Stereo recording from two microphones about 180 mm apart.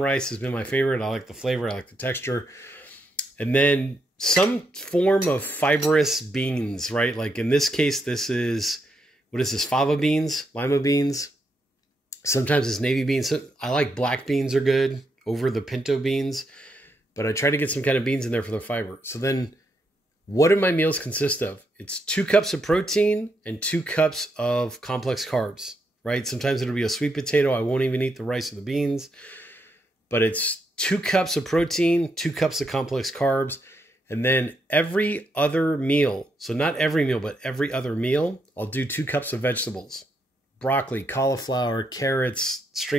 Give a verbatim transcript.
rice has been my favorite. I like the flavor. I like the texture. And then some form of fibrous beans, right? Like in this case, this is, what is this? Fava beans, lima beans. Sometimes it's navy beans. I like black beans are good over the pinto beans, but I try to get some kind of beans in there for the fiber. So then what do my meals consist of? It's two cups of protein and two cups of complex carbs, right? Sometimes it'll be a sweet potato. I won't even eat the rice or the beans, but it's two cups of protein, two cups of complex carbs, and then every other meal, so not every meal, but every other meal, I'll do two cups of vegetables. Broccoli, cauliflower, carrots, string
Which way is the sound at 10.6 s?
15° left (ahead or behind).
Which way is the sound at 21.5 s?
5° left (ahead or behind).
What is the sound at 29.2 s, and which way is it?
Speech, 10° left (ahead or behind).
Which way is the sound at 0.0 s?
5° left (ahead or behind).